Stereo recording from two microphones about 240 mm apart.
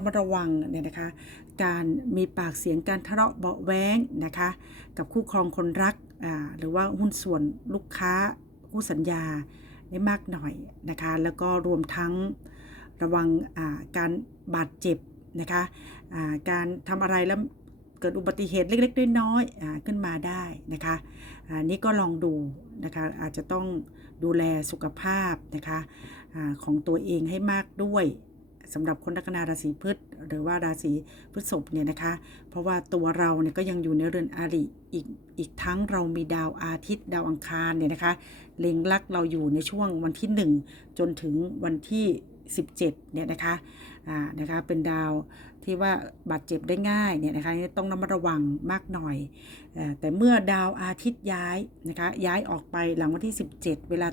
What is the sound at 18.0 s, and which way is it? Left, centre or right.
Speech, right.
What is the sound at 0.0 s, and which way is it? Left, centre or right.
A woman's voice, right.